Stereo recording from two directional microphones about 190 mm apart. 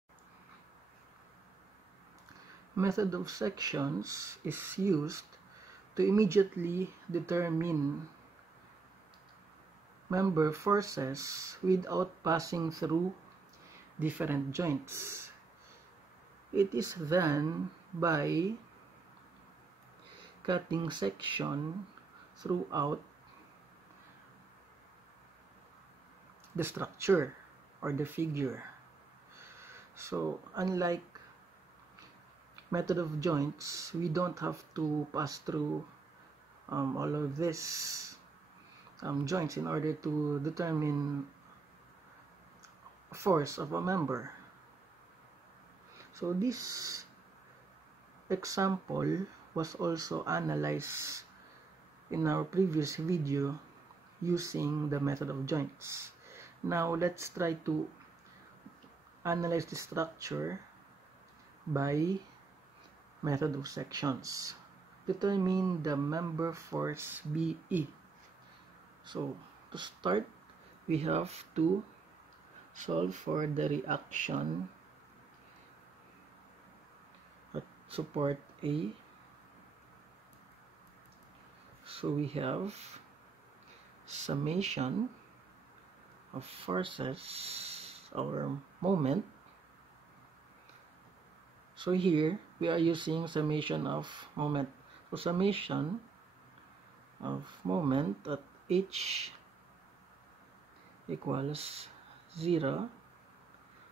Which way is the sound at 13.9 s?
10° right (ahead or behind).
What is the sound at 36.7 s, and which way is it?
Speech, 15° right (ahead or behind).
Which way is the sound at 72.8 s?
40° right (ahead or behind).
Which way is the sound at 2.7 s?
15° right (ahead or behind).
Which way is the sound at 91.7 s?
25° right (ahead or behind).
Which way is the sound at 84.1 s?
35° right (ahead or behind).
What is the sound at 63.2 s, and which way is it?
Speech, 15° right (ahead or behind).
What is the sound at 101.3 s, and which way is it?
Speech, 30° right (ahead or behind).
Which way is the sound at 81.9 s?
30° right (ahead or behind).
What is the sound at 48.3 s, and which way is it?
Speech, 15° right (ahead or behind).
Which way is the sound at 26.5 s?
10° right (ahead or behind).